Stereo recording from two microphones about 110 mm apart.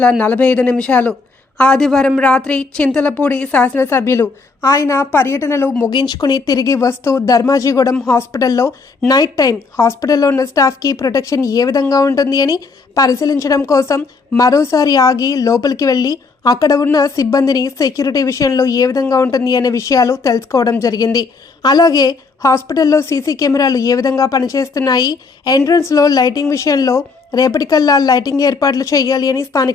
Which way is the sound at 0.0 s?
10° left (ahead or behind).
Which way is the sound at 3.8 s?
25° left (ahead or behind).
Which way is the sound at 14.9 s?
30° left (ahead or behind).